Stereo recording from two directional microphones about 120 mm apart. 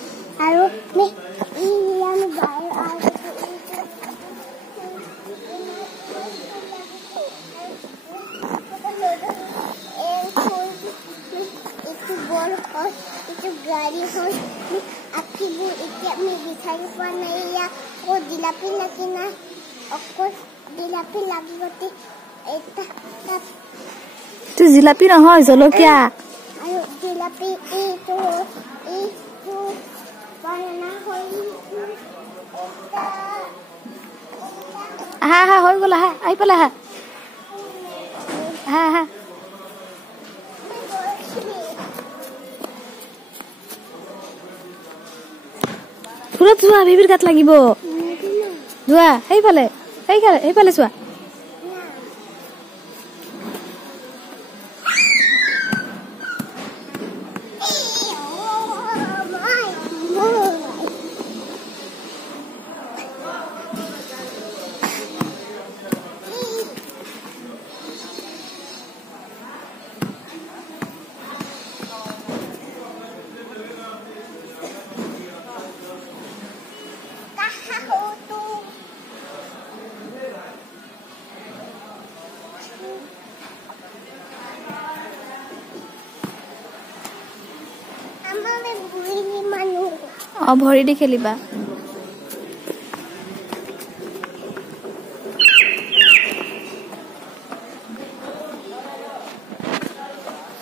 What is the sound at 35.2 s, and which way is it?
A child's voice, centre (ahead or behind).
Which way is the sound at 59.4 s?
15° left (ahead or behind).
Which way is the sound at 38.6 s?
5° right (ahead or behind).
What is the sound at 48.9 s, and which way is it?
Speech, centre (ahead or behind).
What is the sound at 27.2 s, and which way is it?
Child singing, 15° left (ahead or behind).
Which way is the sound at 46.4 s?
5° right (ahead or behind).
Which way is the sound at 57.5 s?
30° left (ahead or behind).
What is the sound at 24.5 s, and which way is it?
Speech, 20° right (ahead or behind).